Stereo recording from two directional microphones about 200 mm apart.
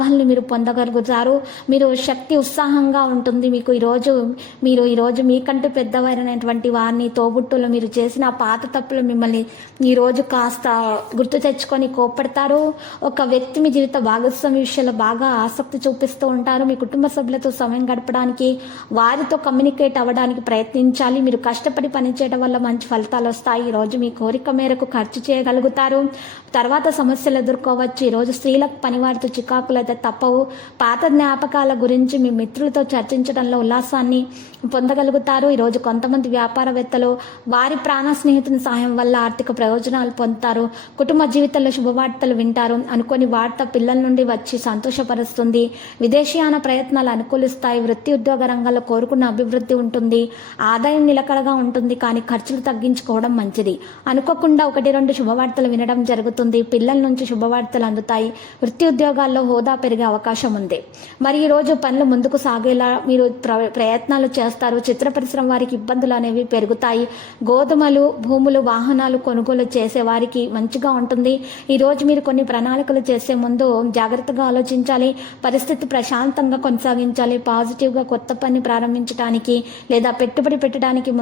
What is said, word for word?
వివాహాన్ని మీరు పొందగలుగుతారు. మీరు శక్తి ఉత్సాహంగా ఉంటుంది మీకు. ఈరోజు మీరు ఈరోజు మీకంటే పెద్దవారైనటువంటి వారిని తోబుట్టులు మీరు చేసిన పాత తప్పులు మిమ్మల్ని ఈరోజు కాస్త గుర్తు తెచ్చుకొని కోపడతారు. ఒక వ్యక్తి మీ జీవిత భాగస్వామి విషయంలో బాగా ఆసక్తి చూపిస్తూ ఉంటారు. మీ కుటుంబ సభ్యులతో సమయం గడపడానికి, వారితో కమ్యూనికేట్ అవ్వడానికి ప్రయత్నించాలి. మీరు కష్టపడి పనిచేయడం వల్ల మంచి ఫలితాలు వస్తాయి. ఈరోజు మీ కోరిక మేరకు ఖర్చు చేయగలుగుతారు. తర్వాత సమస్యలు ఎదుర్కోవచ్చు. ఈరోజు స్త్రీలకు పనివారితో చికాకులు అయితే తప్పవు. పాత జ్ఞాపకాల గురించి మీ మిత్రులతో చర్చించడంలో ఉల్లాసాన్ని పొందగలుగుతారు. ఈరోజు కొంతమంది వ్యాపారవేత్తలు వారి ప్రాణ స్నేహితుని సహాయం వల్ల ఆర్థిక ప్రయోజనాలు పొందుతారు. కుటుంబ జీవితంలో శుభవార్తలు వింటారు. అనుకోని వార్త పిల్లల నుండి వచ్చి సంతోషపరుస్తుంది. విదేశీయాన ప్రయత్నాలు అనుకూలిస్తాయి. వృత్తి ఉద్యోగ రంగాల్లో కోరుకున్న అభివృద్ధి ఉంటుంది. ఆదాయం నిలకడగా ఉంటుంది, కానీ ఖర్చులు తగ్గించుకోవడం మంచిది. అనుకోకుండా ఒకటి రెండు శుభవార్తలు వినడం జరుగుతుంది. పిల్లల నుంచి శుభవార్తలు అందుతాయి. వృత్తి ఉద్యోగాల్లో హోదా పెరిగే అవకాశం ఉంది. మరి ఈరోజు పనులు ముందుకు సాగేలా మీరు ప్రయత్నాలు చేస్తారు. చిత్ర పరిశ్రమ వారికి ఇబ్బందులు అనేవి పెరుగుతాయి. గోధుమలు, భూములు, వాహనాలు కొనుగోలు చేసే వారికి మంచిగా ఉంటుంది. ఈరోజు మీరు కొన్ని ప్రణాళికలు చేసే ముందు జాగ్రత్తగా ఆలోచించాలి. పరిస్థితి ప్రశాంతంగా కొనసాగించాలి. పాజిటివ్గా కొత్త పని ప్రారంభించడానికి లేదా పెట్టుబడి పెట్టడానికి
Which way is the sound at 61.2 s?
40° left (ahead or behind).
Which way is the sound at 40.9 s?
45° left (ahead or behind).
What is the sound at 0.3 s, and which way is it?
A woman's voice, 45° left (ahead or behind).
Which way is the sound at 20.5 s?
45° left (ahead or behind).